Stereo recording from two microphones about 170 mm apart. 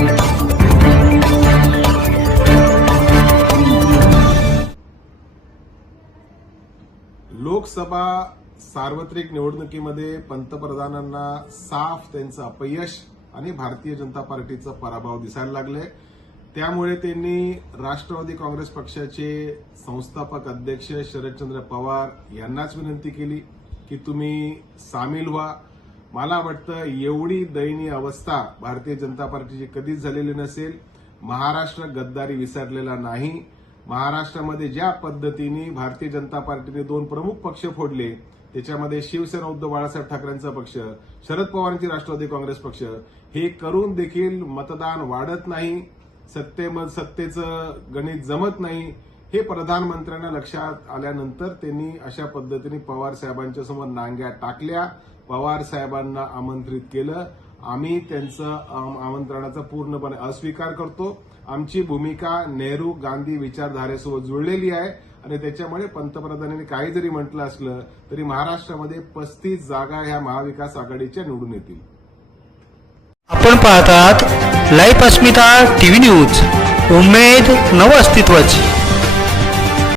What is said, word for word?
लोकसभा सार्वत्रिक निवडणुकीमध्ये पंतप्रधानांना साफ त्यांचं अपयश आणि भारतीय जनता पार्टीचा पराभव दिसायला लागले. त्यामुळे त्यांनी राष्ट्रवादी काँग्रेस पक्षाचे संस्थापक अध्यक्ष शरदचंद्र पवार यांनाच विनंती केली की तुम्ही सामील व्हा. मला वाटतं एवढी दयनीय अवस्था भारतीय जनता पार्टीची कधीच झालेली नसेल. महाराष्ट्र गद्दारी विसरलेला नाही. महाराष्ट्रामध्ये ज्या पद्धतीने भारतीय जनता पार्टीने दोन प्रमुख पक्ष फोडले, त्याच्यामध्ये शिवसेना उद्धव बाळासाहेब ठाकरेंचा पक्ष, शरद पवारांची राष्ट्रवादी काँग्रेस पक्ष, हे करून देखील मतदान वाढत नाही, सत्तेमध्ये सत्तेचं गणित जमत नाही, हे प्रधानमंत्र्यांना लक्षात आल्यानंतर त्यांनी अशा पद्धतीने पवार साहेबांच्या समोर नांग्या टाकल्या. पवार साहेबांना आमंत्रित केलं. आम्ही त्यांचं आमंत्रणाचा पूर्णपणे अस्वीकार करतो. आमची भूमिका नेहरू गांधी विचारधारेसोबत जुळलेली आहे आणि त्याच्यामुळे पंतप्रधानांनी काही जरी म्हटलं असलं तरी महाराष्ट्रामध्ये पस्तीस जागा ह्या महाविकास आघाडीच्या निवडून येतील. आपण पाहतात लाईव्ह अस्मिता टीव्ही न्यूज, उमेद नव अस्तित्वाची.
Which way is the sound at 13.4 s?
Centre (ahead or behind).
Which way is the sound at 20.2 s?
Centre (ahead or behind).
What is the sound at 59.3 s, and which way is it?
Speech, 5° left (ahead or behind).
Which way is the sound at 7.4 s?
5° left (ahead or behind).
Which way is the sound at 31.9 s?
Centre (ahead or behind).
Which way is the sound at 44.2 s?
5° left (ahead or behind).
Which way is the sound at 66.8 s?
5° left (ahead or behind).